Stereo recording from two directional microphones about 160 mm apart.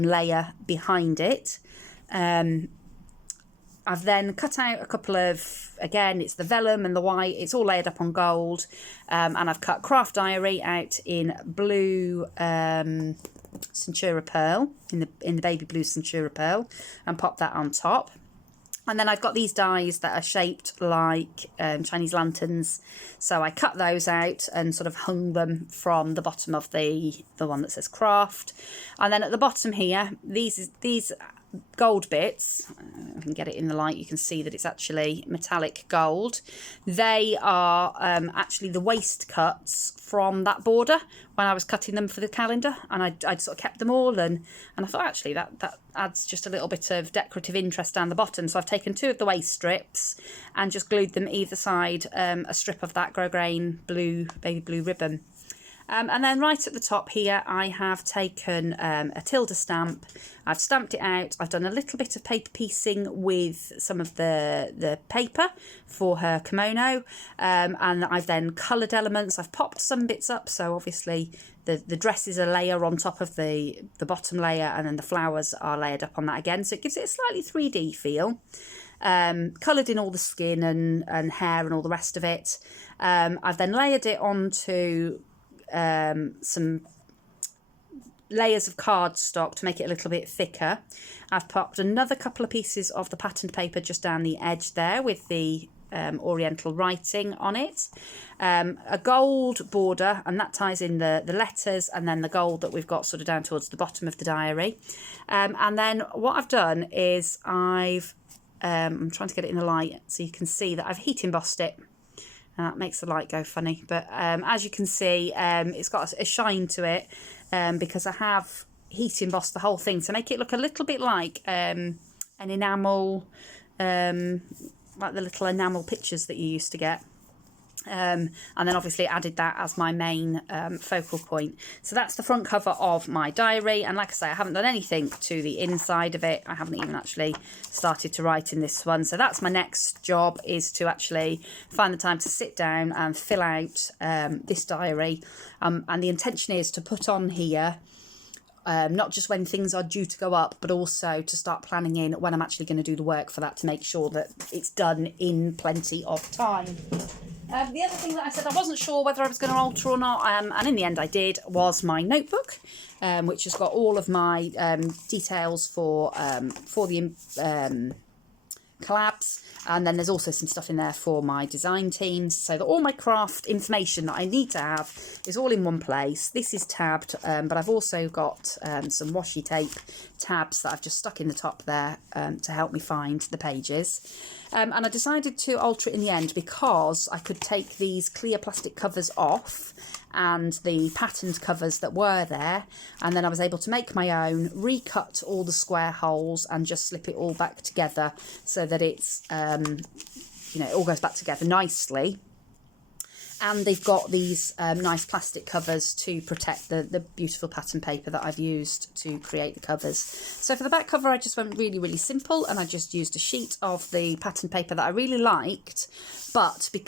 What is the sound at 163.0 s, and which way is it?
Speech, 35° left (ahead or behind).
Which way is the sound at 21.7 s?
15° left (ahead or behind).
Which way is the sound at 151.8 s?
25° left (ahead or behind).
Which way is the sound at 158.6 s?
5° left (ahead or behind).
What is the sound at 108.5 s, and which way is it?
Speech, 15° left (ahead or behind).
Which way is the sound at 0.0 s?
15° left (ahead or behind).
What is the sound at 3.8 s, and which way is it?
Speech, 15° left (ahead or behind).